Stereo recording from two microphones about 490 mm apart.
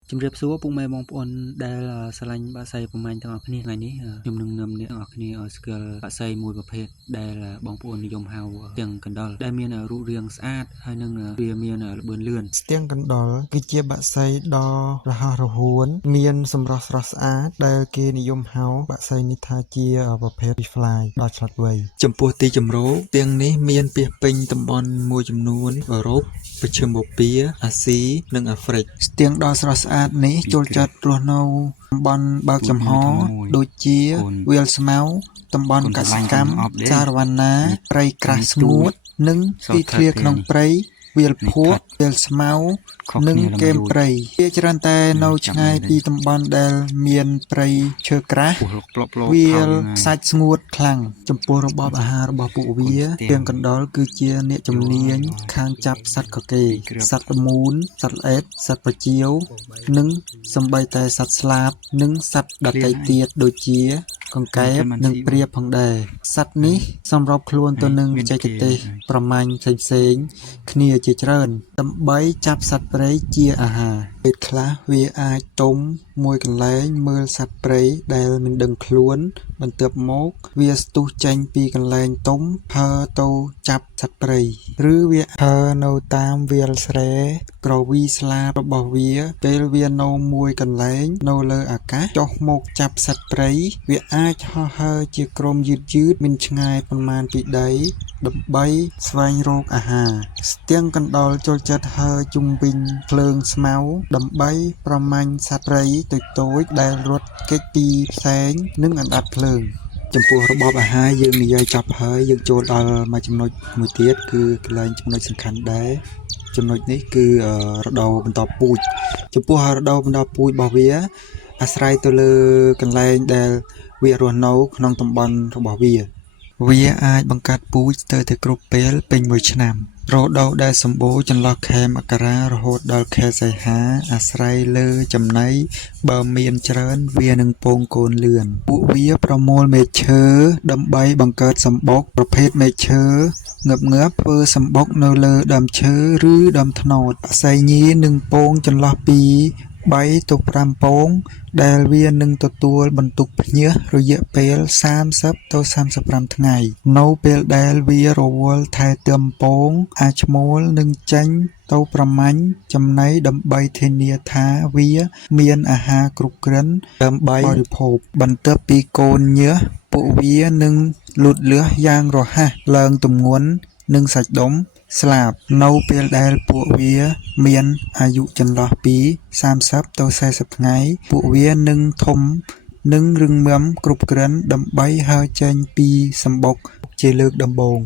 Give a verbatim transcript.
ជំរាបសួរពុកម៉ែបងប្អូនដែលស្រឡាញ់បាក់សៃប្រមាញ់ទាំងអស់គ្នាថ្ងៃនេះខ្ញុំនឹងនាំអ្នកទាំងអស់គ្នាឲ្យស្គាល់បាក់សៃមួយប្រភេទដែលបងប្អូននិយមហៅទាំងកណ្ដុរដែលមានរូបរាងស្អាតហើយនឹងវាមានល្បឿនលឿនស្ទៀងកណ្ដុរគឺជាបាក់សៃដ៏រហ័សរហួនមានសម្រស់ស្រស់ស្អាតដែលគេនិយមហៅបាក់សៃនេះថាជាប្រភេទ Fly ដ៏ឆ្លាតវៃចំពោះទីជម្រកស្ទៀងនេះមានពាសពេញតំបន់មួយចំនួនអឺរ៉ុបមជ្ឈិមបូព៌ាអាស៊ីនិងអាហ្វ្រិកស្ទៀងដ៏ស្រស់ស្អាតនេះចូលចិត្តរស់នៅតំបន់បើកចំហដូចជាវាលស្មៅតំបន់កសិកម្មសារវណ្ណាព្រៃក្រាស់ស្ងួតនិងទីធ្លាក្នុងព្រៃវាលភក់វាលស្មៅនិងគែមព្រៃវាច្រើនតែនៅឆ្ងាយពីតំបន់ដែលមានព្រៃឈើក្រាស់វាលសាច់ស្ងួតខ្លាំងចំពោះរបបអាហាររបស់ពួកវាទាំងកណ្ដុរគឺជាអ្នកជំនាញខាងចាប់សត្វកកេរសត្វល្មូនសត្វល្អិតសត្វប្រចៀវនិងសូម្បីតែសត្វស្លាបនិងសត្វដទៃទៀតដូចជាកង្កែបនិងព្រាបផងដែរសត្វនេះសម្របខ្លួនទៅនឹងបច្ចេកទេសប្រមាញ់ផ្សេងៗគ្នាជាច្រើនដើម្បីចាប់សត្វព្រៃជាអាហារពេលខ្លះវាអាចទុំមួយកន្លែងមើលសត្វព្រៃដែលមិនដឹងខ្លួនបន្ទាប់មកវាស្ទុះចេញពីកន្លែងទុំហើរទៅចាប់សត្វព្រៃឬវាហើរនៅតាមវាលស្រែក្រវីស្លាបរបស់វាពេលវានៅមួយកន្លែងនៅលើអាកាសចុះមកចាប់សត្វព្រៃវាអាចហោះហើរជាក្រុមយឺតយឺតមិនឆ្ងាយប៉ុន្មានពីដីដើម្បីស្វែងរកអាហារស្ទៀងកណ្ដុរចូលចិត្តហើរជុំវិញភ្លើងស្មៅដើម្បីប្រមាញ់សត្វព្រៃតូចតូចដែលរត់គេចពីផ្សែងនិងអណ្ដាតភ្លើងចំពោះរបបអាហារយើងនិយាយចប់ហើយយើងចូលដល់មួយចំណុចមួយទៀតគឺកន្លែងចំណុចសំខាន់ដែរចំណុចនេះគឺរដូវបន្តពូជចំពោះរដូវបន្តពូជរបស់វាអាស្រ័យទៅលើកន្លែងដែលវារស់នៅក្នុងតំបន់របស់វាវាអាចបង្កាត់ពូជទៅតែគ្រប់ពេលពេញមួយឆ្នាំរដូវដែលសម្បូរចន្លោះខែមករារហូតដល់ខែសីហាអាស្រ័យលើចំណីបើមានច្រើនវានឹងពងកូនលឿនពួកវាប្រមូលមែកឈើដើម្បីបង្កើតសម្បុកប្រភេទមែកឈើងឹបងឹបធ្វើសម្បុកនៅលើដើមឈើឬដើមត្នោតផ្សៃញីនឹងពងចន្លោះពីបីទៅប្រាំពងដែលវានឹងទទួលបន្ទុកភ្ញើសរយៈពេលសាមសិបទៅសាមសិបប្រាំថ្ងៃនៅពេលដែលវារវល់ថែទាំពងអាចឈ្មោលនឹងចេញទៅប្រមាញ់ចំណីដើម្បីធានាថាវាមានអាហារគ្រប់គ្រាន់ដើម្បីបរិភោគបន្ទាប់ពីកូនញើសពួកវានឹងលូតលាស់យ៉ាងរហ័សឡើងទម្ងន់និងសាច់ដុំស្លាបនៅពេលដែលពួកវាមានអាយុចន្លោះពីសាមសិបទៅសែសិបថ្ងៃពួកវានឹងធំនិងរឹងមាំគ្រប់គ្រាន់ដើម្បីហើរចេញពីសម្បុកជាលើកដំបូង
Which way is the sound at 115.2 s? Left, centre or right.
Right.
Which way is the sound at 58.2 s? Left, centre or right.
Right.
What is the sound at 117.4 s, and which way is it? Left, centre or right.
Speech, right.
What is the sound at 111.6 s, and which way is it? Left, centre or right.
Speech, right.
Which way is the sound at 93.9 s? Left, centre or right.
Right.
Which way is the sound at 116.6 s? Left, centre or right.
Right.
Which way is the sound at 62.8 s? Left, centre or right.
Right.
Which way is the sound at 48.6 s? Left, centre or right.
Right.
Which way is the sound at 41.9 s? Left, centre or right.
Right.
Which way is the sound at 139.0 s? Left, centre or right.
Centre.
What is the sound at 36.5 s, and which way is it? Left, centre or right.
Speech, right.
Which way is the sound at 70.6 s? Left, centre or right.
Right.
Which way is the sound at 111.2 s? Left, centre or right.
Right.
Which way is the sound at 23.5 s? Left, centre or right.
Right.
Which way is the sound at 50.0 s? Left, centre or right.
Right.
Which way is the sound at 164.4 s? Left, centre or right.
Centre.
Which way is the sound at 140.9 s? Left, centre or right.
Centre.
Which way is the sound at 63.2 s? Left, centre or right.
Right.